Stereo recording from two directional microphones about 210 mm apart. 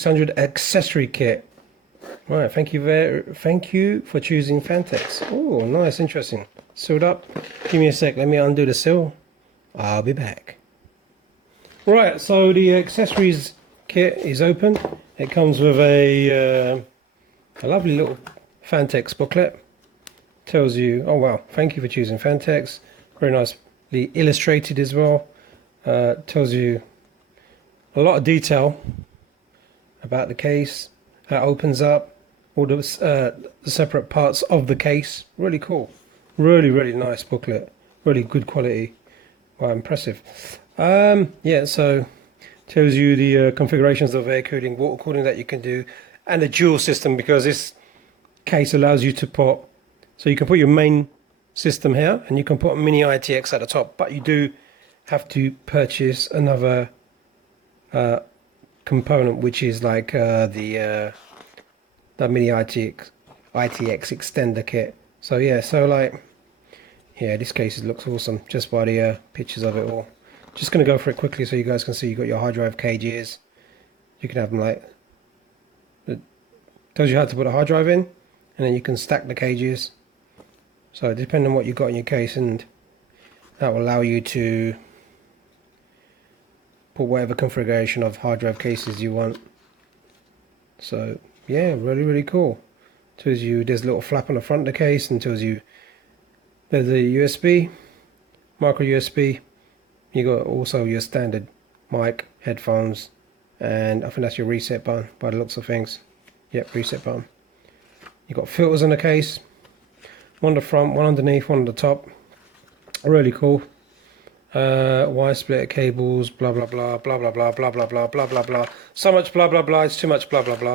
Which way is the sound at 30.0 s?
50° right (ahead or behind).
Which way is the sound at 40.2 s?
45° right (ahead or behind).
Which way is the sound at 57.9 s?
50° right (ahead or behind).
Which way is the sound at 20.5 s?
45° right (ahead or behind).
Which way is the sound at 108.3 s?
50° right (ahead or behind).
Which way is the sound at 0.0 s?
45° right (ahead or behind).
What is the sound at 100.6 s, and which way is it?
Speech, 50° right (ahead or behind).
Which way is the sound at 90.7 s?
45° right (ahead or behind).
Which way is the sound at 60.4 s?
45° right (ahead or behind).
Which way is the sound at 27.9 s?
45° right (ahead or behind).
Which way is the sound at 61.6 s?
50° right (ahead or behind).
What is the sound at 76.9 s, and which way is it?
Speech, 50° right (ahead or behind).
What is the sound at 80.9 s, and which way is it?
Speech, 45° right (ahead or behind).